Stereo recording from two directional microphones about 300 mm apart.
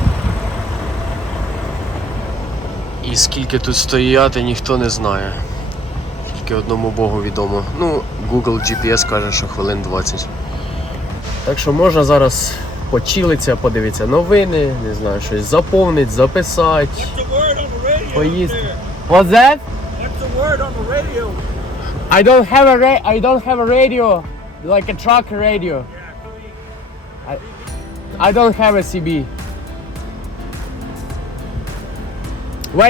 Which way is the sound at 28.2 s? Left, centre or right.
Left.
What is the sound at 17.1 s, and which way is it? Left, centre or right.
Speech, right.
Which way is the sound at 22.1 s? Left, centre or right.
Left.